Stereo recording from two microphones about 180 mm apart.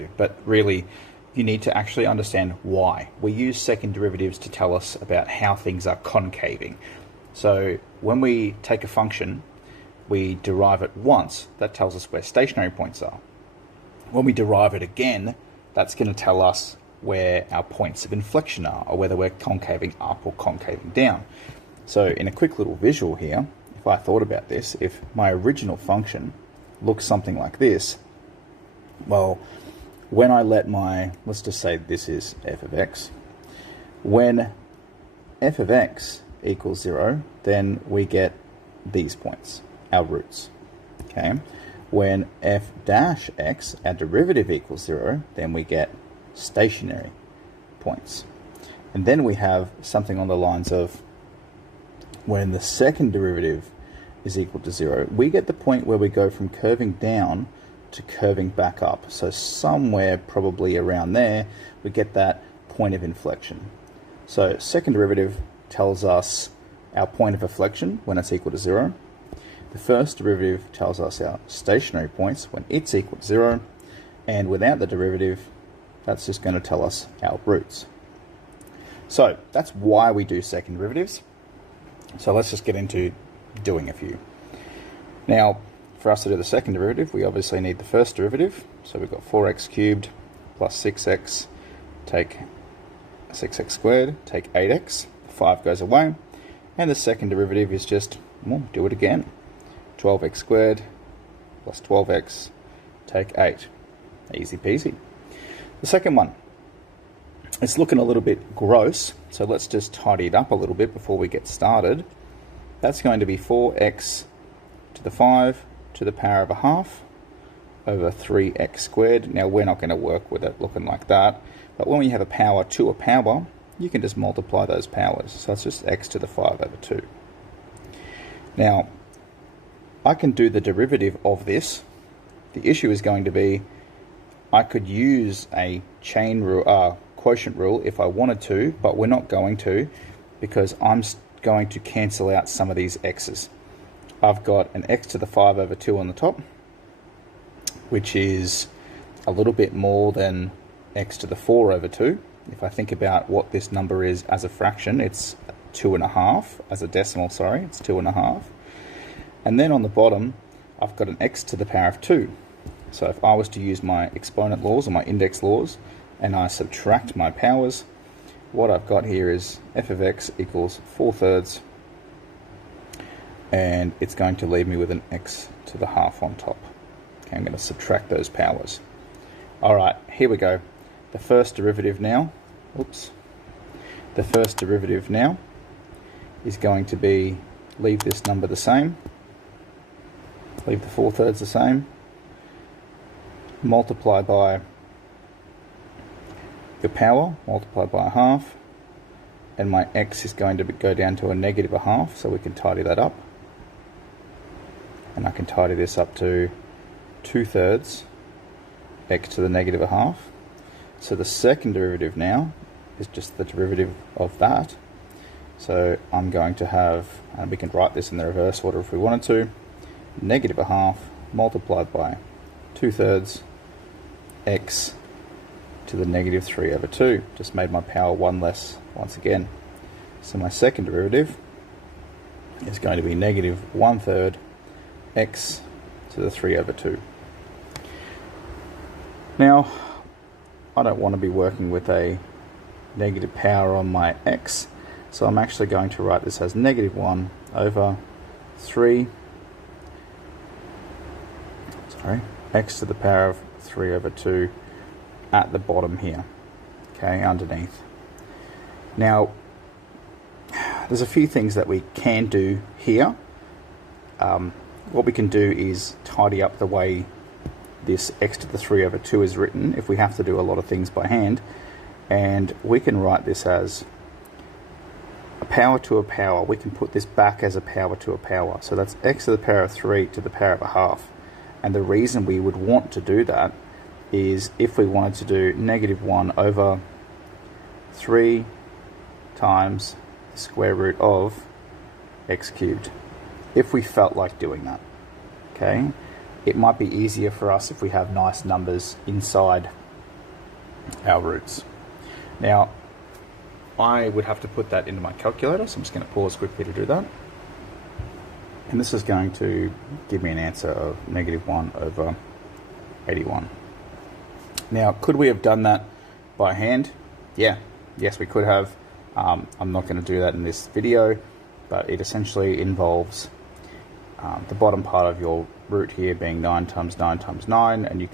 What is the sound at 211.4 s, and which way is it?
Speech, 35° right (ahead or behind).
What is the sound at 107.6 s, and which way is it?
Speech, 35° right (ahead or behind).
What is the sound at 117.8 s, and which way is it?
Speech, 40° right (ahead or behind).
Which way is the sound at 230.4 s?
30° right (ahead or behind).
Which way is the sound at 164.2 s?
40° right (ahead or behind).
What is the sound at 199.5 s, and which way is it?
Speech, 40° right (ahead or behind).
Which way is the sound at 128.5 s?
40° right (ahead or behind).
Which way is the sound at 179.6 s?
40° right (ahead or behind).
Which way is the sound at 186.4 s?
35° right (ahead or behind).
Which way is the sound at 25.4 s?
25° right (ahead or behind).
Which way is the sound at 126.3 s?
45° right (ahead or behind).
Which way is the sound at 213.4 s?
35° right (ahead or behind).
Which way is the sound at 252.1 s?
30° right (ahead or behind).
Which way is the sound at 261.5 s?
20° right (ahead or behind).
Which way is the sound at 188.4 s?
40° right (ahead or behind).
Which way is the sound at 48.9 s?
25° right (ahead or behind).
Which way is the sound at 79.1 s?
30° right (ahead or behind).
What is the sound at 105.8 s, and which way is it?
Speech, 45° right (ahead or behind).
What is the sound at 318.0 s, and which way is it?
Speech, 25° right (ahead or behind).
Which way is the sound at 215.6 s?
35° right (ahead or behind).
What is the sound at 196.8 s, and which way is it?
Speech, 40° right (ahead or behind).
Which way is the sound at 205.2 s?
35° right (ahead or behind).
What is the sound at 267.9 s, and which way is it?
Speech, 25° right (ahead or behind).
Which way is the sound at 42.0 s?
25° right (ahead or behind).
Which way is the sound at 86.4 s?
35° right (ahead or behind).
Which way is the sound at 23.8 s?
30° right (ahead or behind).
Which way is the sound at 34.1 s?
30° right (ahead or behind).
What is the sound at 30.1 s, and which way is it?
Speech, 30° right (ahead or behind).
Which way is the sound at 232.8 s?
35° right (ahead or behind).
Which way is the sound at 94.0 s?
40° right (ahead or behind).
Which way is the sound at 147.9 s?
35° right (ahead or behind).